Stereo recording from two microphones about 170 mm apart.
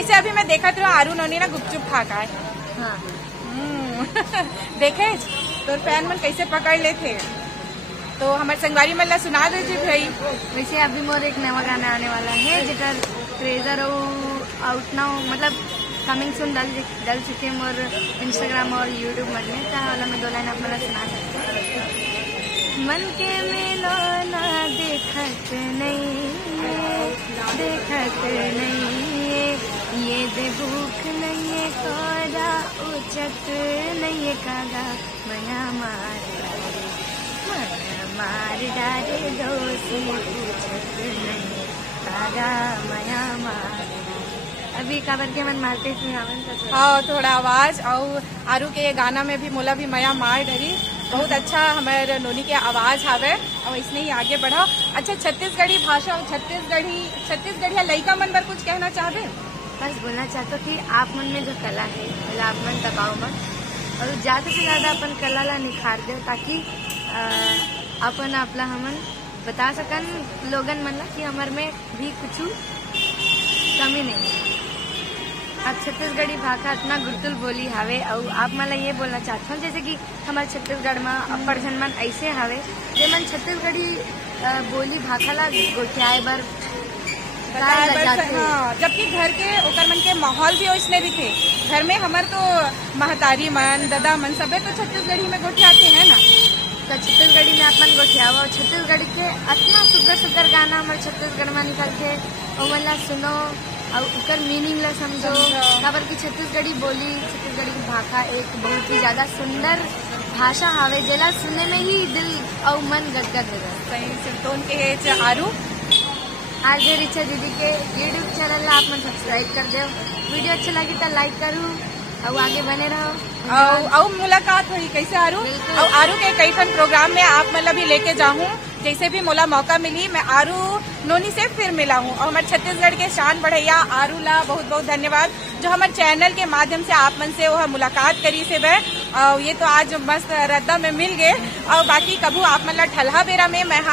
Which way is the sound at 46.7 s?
5° right (ahead or behind).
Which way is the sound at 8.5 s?
Centre (ahead or behind).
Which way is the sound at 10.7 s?
25° left (ahead or behind).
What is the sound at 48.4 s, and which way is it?
A woman's voice, centre (ahead or behind).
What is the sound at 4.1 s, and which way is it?
A woman's voice, centre (ahead or behind).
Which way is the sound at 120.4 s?
20° left (ahead or behind).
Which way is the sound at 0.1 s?
Centre (ahead or behind).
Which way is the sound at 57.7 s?
5° right (ahead or behind).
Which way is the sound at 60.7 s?
15° left (ahead or behind).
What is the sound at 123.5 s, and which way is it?
A woman's voice, 5° right (ahead or behind).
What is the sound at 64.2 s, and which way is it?
A woman's voice, 10° left (ahead or behind).